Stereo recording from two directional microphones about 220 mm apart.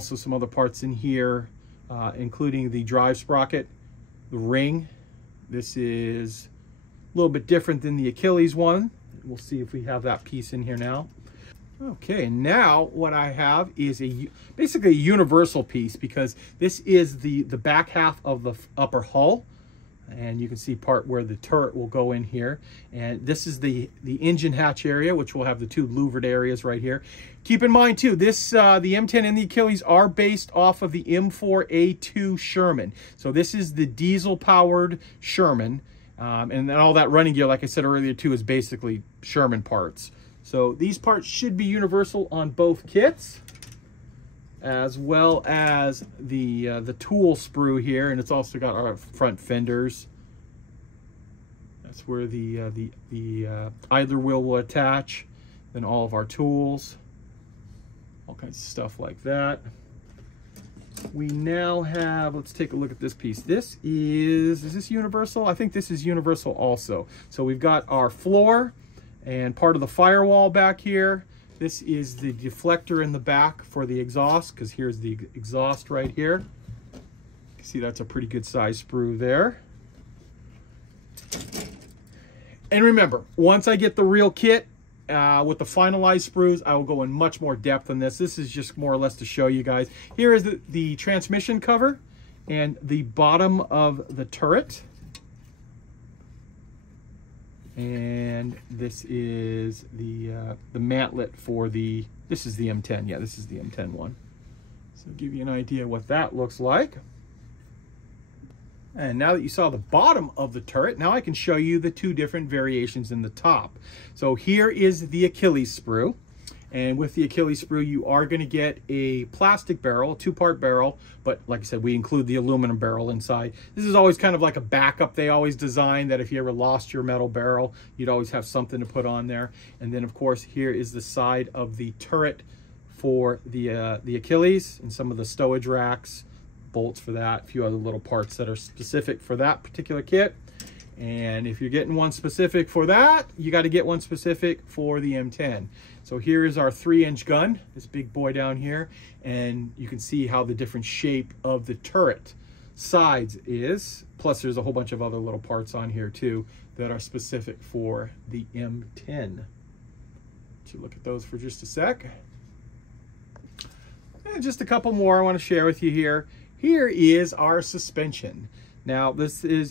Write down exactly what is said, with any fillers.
Also some other parts in here, uh, including the drive sprocket, the ring. This is a little bit different than the Achilles one. We'll see if we have that piece in here now. Okay, now what I have is a basically a universal piece, because this is the, the back half of the upper hull. And you can see part where the turret will go in here. And this is the, the engine hatch area, which will have the two louvered areas right here. Keep in mind too, this uh, the M ten and the Achilles are based off of the M four A two Sherman. So this is the diesel-powered Sherman. Um, and then all that running gear, like I said earlier too, is basically Sherman parts. So these parts should be universal on both kits, as well as the uh, the tool sprue here, and it's also got our front fenders. That's where the uh, the the uh, idler wheel will attach. Then all of our tools, all kinds of stuff like that. We now have, let's take a look at this piece. This is, is this universal? I think this is universal also. So we've got our floor and part of the firewall back here. This is the deflector in the back for the exhaust, because here's the exhaust right here. You can see that's a pretty good size sprue there. And remember, once I get the real kit, Uh, with the finalized sprues, I will go in much more depth on this. This is just more or less to show you guys. Here is the, the transmission cover and the bottom of the turret. And this is the uh, the mantlet for the, this is the M ten. Yeah, this is the M ten one. So give you an idea what that looks like. And now that you saw the bottom of the turret, now I can show you the two different variations in the top. So here is the Achilles sprue. And with the Achilles sprue, you are going to get a plastic barrel, a two-part barrel. But like I said, we include the aluminum barrel inside. This is always kind of like a backup they always design, that if you ever lost your metal barrel, you'd always have something to put on there. And then, of course, here is the side of the turret for the, uh, the Achilles and some of the stowage racks, bolts for that, a few other little parts that are specific for that particular kit. And if you're getting one specific for that, you got to get one specific for the M ten. So here is our three inch gun, this big boy down here, and you can see how the different shape of the turret sides is. Plus there's a whole bunch of other little parts on here too that are specific for the M ten. So look at those for just a sec. And just a couple more I want to share with you here. Here is our suspension. Now, this is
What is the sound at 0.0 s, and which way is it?
Speech, 45° left (ahead or behind).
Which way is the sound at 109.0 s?
45° left (ahead or behind).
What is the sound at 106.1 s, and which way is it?
Speech, 45° left (ahead or behind).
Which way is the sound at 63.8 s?
45° left (ahead or behind).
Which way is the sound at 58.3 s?
35° left (ahead or behind).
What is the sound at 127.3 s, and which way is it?
Speech, 50° left (ahead or behind).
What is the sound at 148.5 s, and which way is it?
Speech, 45° left (ahead or behind).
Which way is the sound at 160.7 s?
40° left (ahead or behind).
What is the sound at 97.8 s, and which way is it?
Speech, 45° left (ahead or behind).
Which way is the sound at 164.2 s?
40° left (ahead or behind).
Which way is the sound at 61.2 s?
50° left (ahead or behind).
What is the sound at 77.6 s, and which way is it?
Speech, 35° left (ahead or behind).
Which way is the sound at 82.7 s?
40° left (ahead or behind).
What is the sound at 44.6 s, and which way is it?
Speech, 45° left (ahead or behind).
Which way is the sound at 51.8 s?
35° left (ahead or behind).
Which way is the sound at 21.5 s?
45° left (ahead or behind).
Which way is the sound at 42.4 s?
50° left (ahead or behind).